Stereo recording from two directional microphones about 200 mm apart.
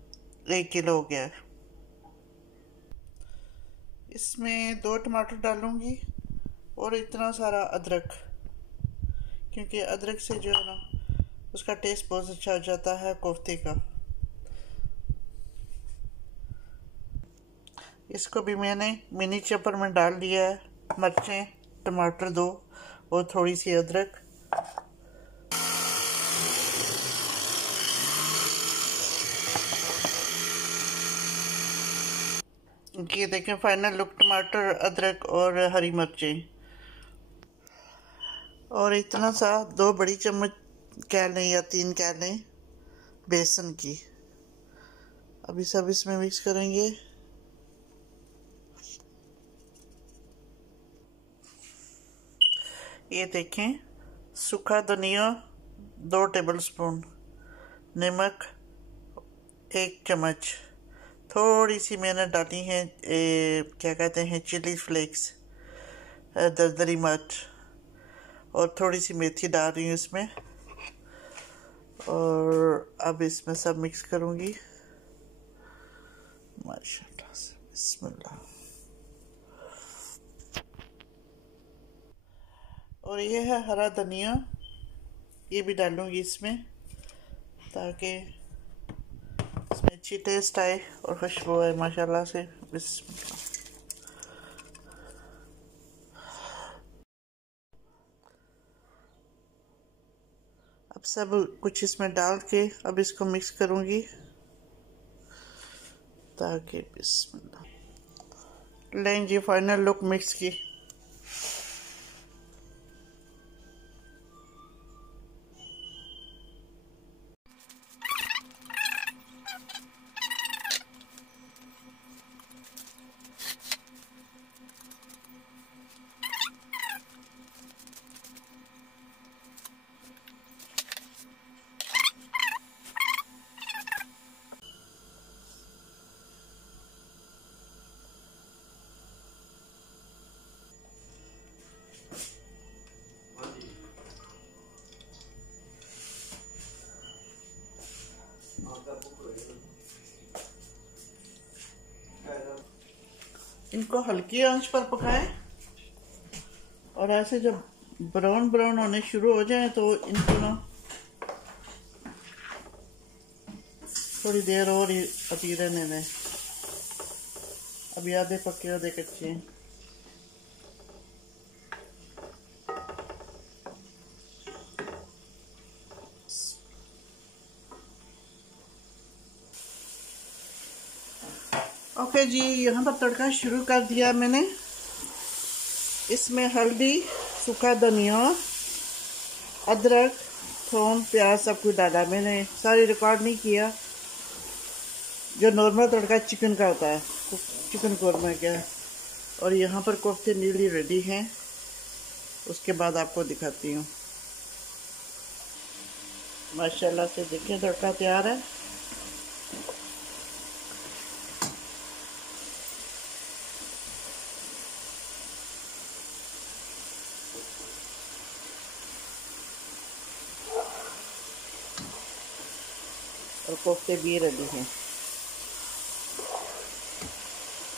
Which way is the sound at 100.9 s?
15° right (ahead or behind).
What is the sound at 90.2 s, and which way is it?
Speech, 10° right (ahead or behind).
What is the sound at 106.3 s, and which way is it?
Speech, 10° right (ahead or behind).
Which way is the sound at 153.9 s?
5° left (ahead or behind).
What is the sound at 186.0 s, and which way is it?
Speech, 10° left (ahead or behind).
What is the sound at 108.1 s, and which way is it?
Whispering, 5° left (ahead or behind).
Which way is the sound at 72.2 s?
10° right (ahead or behind).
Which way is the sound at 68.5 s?
5° left (ahead or behind).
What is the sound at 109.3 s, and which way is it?
Speech, 10° right (ahead or behind).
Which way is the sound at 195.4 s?
15° left (ahead or behind).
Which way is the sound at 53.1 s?
35° right (ahead or behind).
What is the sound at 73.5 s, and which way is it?
Speech, 10° right (ahead or behind).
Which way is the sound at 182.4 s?
10° right (ahead or behind).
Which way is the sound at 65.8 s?
Centre (ahead or behind).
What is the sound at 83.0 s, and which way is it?
Speech, 10° left (ahead or behind).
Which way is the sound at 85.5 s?
5° left (ahead or behind).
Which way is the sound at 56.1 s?
Centre (ahead or behind).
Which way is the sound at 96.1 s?
15° right (ahead or behind).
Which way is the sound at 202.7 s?
Centre (ahead or behind).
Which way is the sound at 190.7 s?
15° left (ahead or behind).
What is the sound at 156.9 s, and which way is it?
Speech, 35° left (ahead or behind).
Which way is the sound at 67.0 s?
Centre (ahead or behind).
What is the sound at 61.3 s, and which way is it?
Speech, 5° left (ahead or behind).